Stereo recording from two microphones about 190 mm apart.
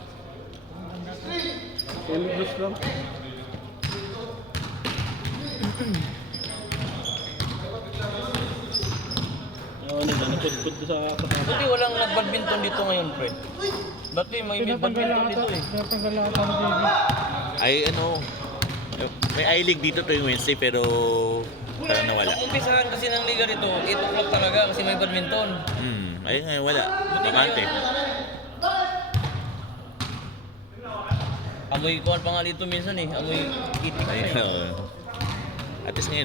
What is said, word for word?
Elif Ruslan. Oh, nagpud-pud sa kasama. Buti walang nag-badminton dito ngayon, pre. Ba't may may badminton dito eh? Pinatanggal lang ata ng T V. Ay ano, may I-League dito tuwing Wednesday pero parang nawala. Umpisahan kasi ng liga dito, eight o'clock talaga kasi may badminton. Hmm, ay, ay wala. Bakante. Amoy kuwan pa nga dito minsan eh, amoy itik. Ay, at least ngayon.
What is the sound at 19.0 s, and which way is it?
Speech, 75° left (ahead or behind).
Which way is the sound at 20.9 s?
75° left (ahead or behind).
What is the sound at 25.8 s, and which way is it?
A man's voice, 90° left.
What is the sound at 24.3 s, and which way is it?
Speech, 75° left (ahead or behind).